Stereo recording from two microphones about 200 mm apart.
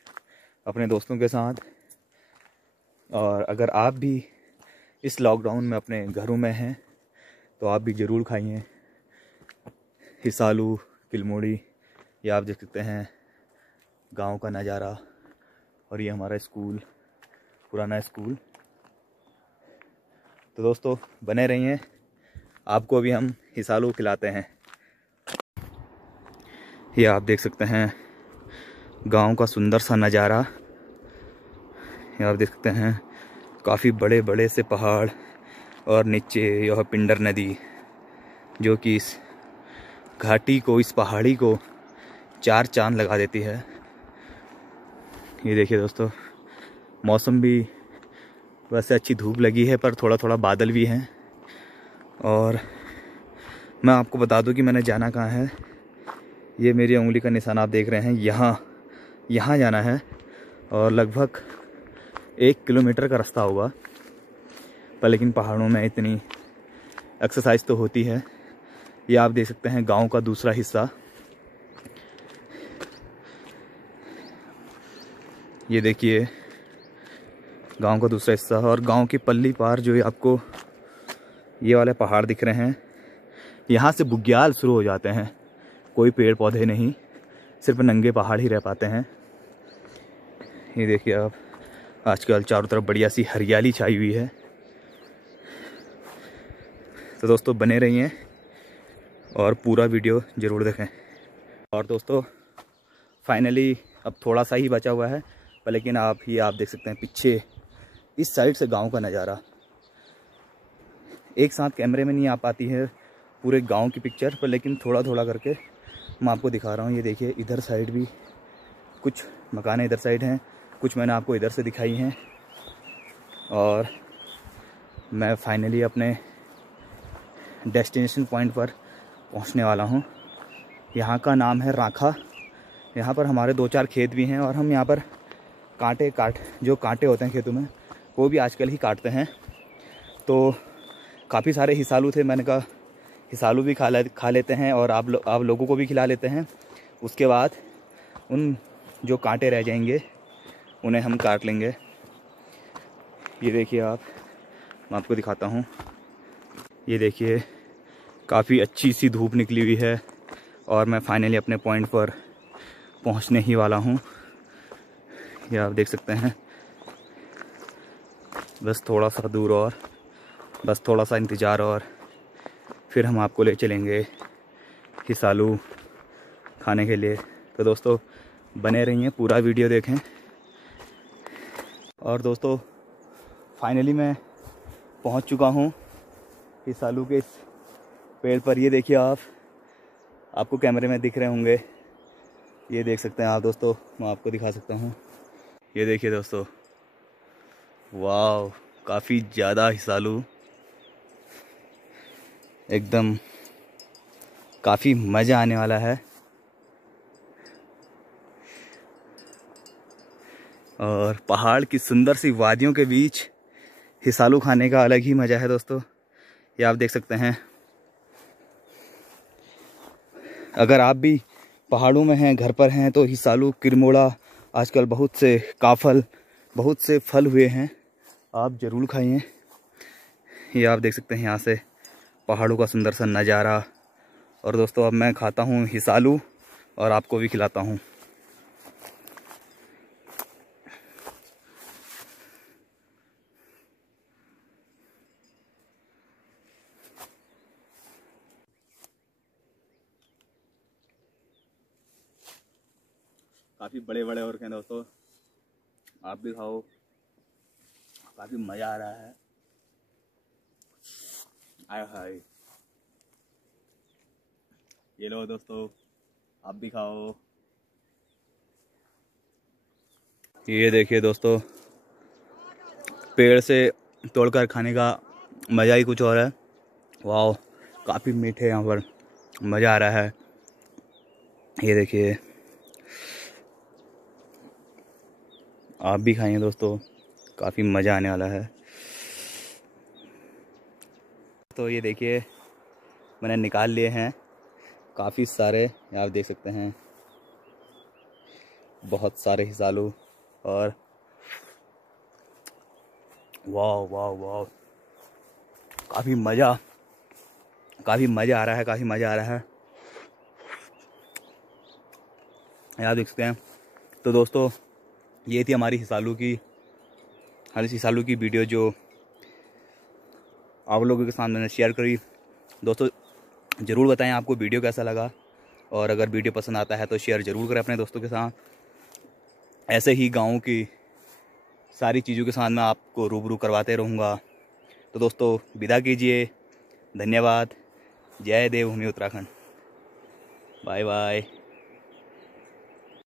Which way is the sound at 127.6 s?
15° right (ahead or behind).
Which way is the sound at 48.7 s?
15° right (ahead or behind).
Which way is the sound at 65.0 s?
10° left (ahead or behind).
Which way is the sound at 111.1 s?
15° right (ahead or behind).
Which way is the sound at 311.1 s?
10° left (ahead or behind).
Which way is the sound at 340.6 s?
5° left (ahead or behind).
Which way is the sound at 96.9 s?
Centre (ahead or behind).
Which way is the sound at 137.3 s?
15° right (ahead or behind).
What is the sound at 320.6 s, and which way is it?
A man's voice, 10° left (ahead or behind).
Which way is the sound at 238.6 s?
15° right (ahead or behind).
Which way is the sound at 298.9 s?
30° left (ahead or behind).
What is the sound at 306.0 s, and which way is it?
Speech, 15° left (ahead or behind).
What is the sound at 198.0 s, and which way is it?
Speech, 5° right (ahead or behind).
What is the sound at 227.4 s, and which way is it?
Speech, 5° left (ahead or behind).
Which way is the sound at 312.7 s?
10° left (ahead or behind).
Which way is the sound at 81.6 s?
5° left (ahead or behind).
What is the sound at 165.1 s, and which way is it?
Speech, centre (ahead or behind).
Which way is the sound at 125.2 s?
15° right (ahead or behind).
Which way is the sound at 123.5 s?
5° right (ahead or behind).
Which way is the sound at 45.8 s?
5° right (ahead or behind).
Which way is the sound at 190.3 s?
10° left (ahead or behind).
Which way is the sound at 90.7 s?
5° left (ahead or behind).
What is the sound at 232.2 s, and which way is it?
Speech, 5° right (ahead or behind).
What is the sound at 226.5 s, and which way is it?
Speech, 20° right (ahead or behind).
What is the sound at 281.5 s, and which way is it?
Speech, 10° right (ahead or behind).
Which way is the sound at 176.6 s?
10° left (ahead or behind).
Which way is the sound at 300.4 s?
10° left (ahead or behind).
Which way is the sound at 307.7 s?
5° left (ahead or behind).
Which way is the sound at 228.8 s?
5° left (ahead or behind).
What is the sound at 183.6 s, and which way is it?
A man's voice, centre (ahead or behind).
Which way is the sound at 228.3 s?
15° right (ahead or behind).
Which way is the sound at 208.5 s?
15° right (ahead or behind).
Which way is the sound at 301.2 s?
10° left (ahead or behind).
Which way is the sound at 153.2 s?
10° right (ahead or behind).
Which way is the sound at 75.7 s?
Centre (ahead or behind).